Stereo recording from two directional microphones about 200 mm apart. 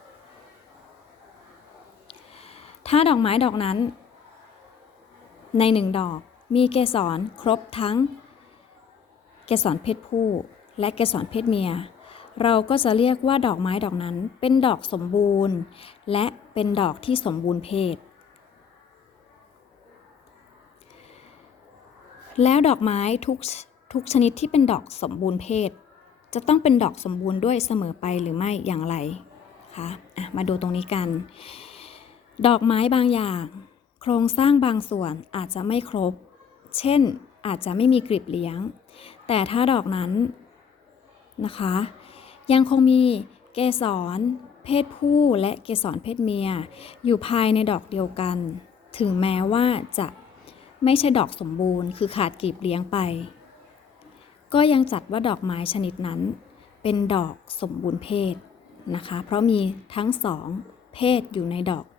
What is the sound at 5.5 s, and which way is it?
A woman's voice, 30° left (ahead or behind).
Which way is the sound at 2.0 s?
30° left (ahead or behind).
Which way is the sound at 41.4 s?
30° left (ahead or behind).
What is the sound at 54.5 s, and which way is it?
A woman's voice, 25° left (ahead or behind).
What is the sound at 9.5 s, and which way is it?
A woman's voice, 30° left (ahead or behind).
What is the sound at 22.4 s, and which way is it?
A woman's voice, 35° left (ahead or behind).